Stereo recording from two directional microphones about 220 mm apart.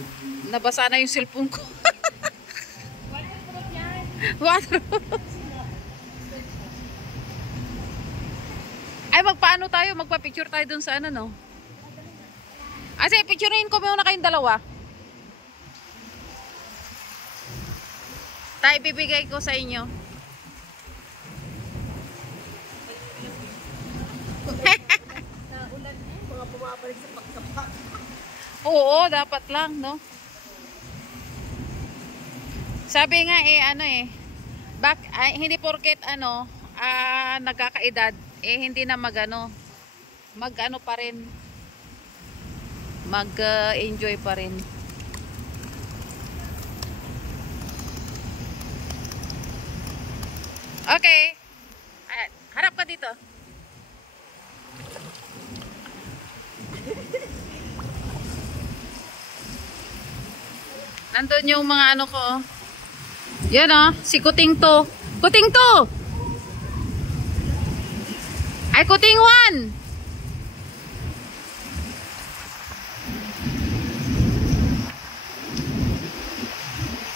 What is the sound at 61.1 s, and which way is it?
Speech, 5° left (ahead or behind).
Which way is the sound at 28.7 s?
5° right (ahead or behind).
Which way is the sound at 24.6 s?
Centre (ahead or behind).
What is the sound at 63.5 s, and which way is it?
Speech, 5° left (ahead or behind).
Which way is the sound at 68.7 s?
5° left (ahead or behind).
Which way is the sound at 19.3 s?
5° right (ahead or behind).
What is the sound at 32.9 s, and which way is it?
Speech, centre (ahead or behind).